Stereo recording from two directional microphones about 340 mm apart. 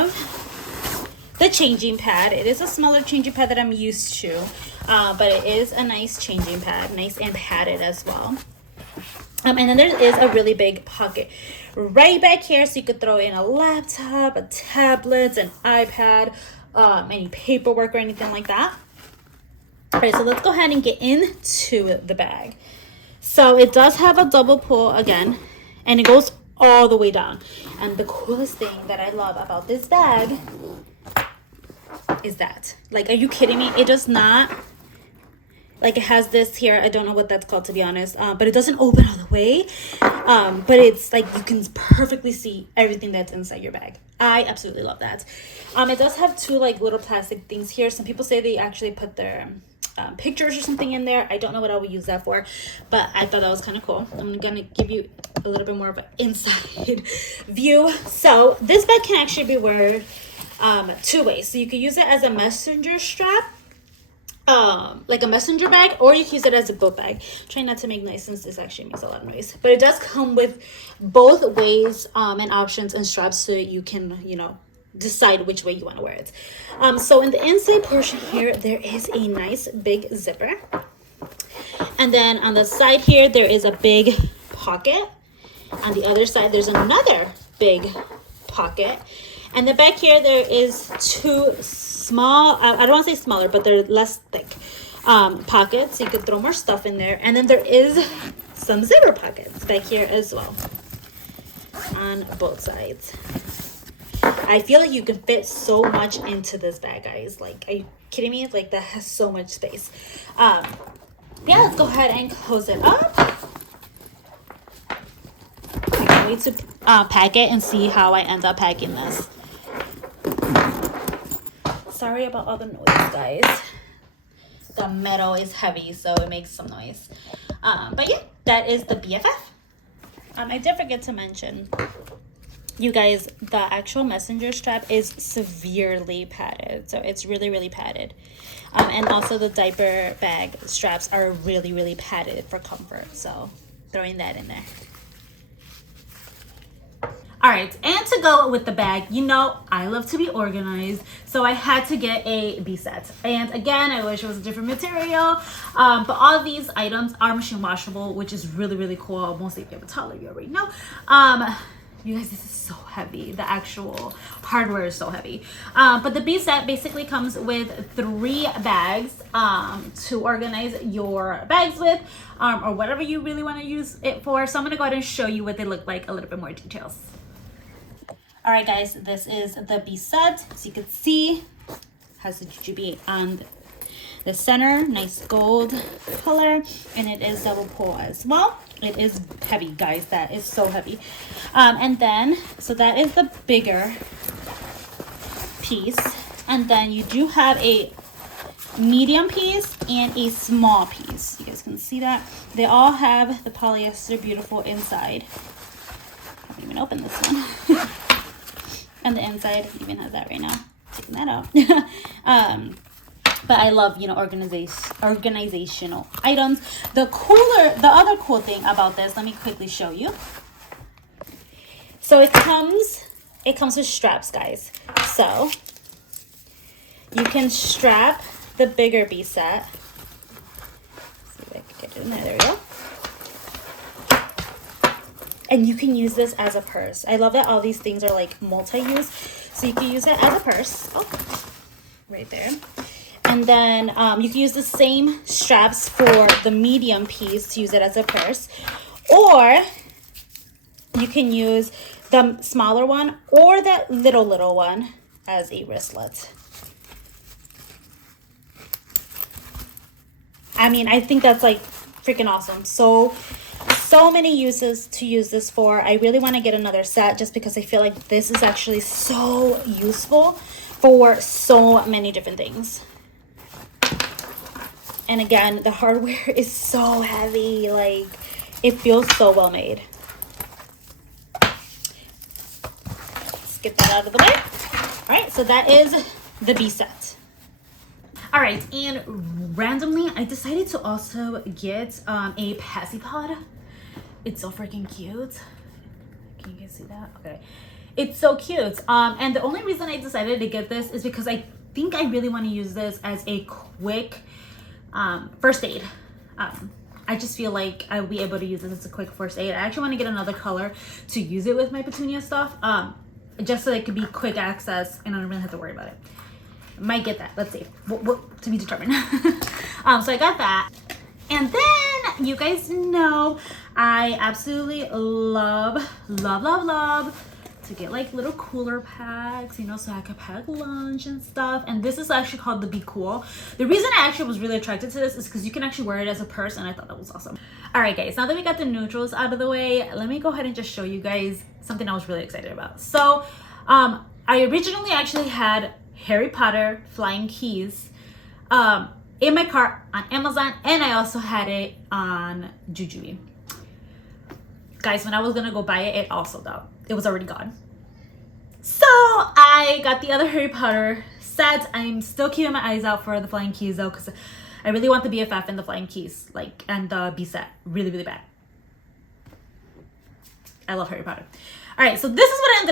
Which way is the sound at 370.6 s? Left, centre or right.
Centre.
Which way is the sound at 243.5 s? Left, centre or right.
Right.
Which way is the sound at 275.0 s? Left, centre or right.
Right.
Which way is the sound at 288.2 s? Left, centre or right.
Centre.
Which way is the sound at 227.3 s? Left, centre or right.
Centre.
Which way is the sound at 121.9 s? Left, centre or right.
Centre.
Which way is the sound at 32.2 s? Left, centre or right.
Right.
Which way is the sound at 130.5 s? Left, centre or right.
Right.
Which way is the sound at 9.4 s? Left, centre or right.
Right.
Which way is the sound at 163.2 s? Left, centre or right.
Centre.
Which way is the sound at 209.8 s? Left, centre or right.
Centre.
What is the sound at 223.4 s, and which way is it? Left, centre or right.
Speech, centre.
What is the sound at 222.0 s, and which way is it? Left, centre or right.
Speech, right.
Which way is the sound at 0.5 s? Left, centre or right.
Centre.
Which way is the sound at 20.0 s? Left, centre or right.
Right.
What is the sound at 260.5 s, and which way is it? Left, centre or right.
A woman's voice, right.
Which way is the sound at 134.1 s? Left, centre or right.
Centre.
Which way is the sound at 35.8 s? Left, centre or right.
Right.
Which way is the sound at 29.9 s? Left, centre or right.
Right.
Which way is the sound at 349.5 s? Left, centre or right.
Centre.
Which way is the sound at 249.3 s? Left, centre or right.
Right.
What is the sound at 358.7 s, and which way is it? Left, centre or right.
A woman's voice, centre.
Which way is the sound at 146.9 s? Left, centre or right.
Centre.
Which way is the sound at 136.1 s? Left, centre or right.
Centre.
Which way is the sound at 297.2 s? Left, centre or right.
Centre.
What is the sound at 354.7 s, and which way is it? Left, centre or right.
A woman's voice, centre.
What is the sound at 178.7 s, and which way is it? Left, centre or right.
A woman's voice, centre.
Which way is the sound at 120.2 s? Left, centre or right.
Centre.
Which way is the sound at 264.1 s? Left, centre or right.
Right.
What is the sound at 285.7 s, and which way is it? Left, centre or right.
A woman's voice, centre.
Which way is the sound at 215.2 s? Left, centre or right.
Centre.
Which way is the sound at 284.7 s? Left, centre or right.
Right.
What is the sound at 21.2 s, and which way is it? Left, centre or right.
Speech, right.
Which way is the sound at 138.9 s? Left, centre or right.
Centre.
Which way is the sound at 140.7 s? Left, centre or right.
Centre.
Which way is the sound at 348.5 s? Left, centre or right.
Centre.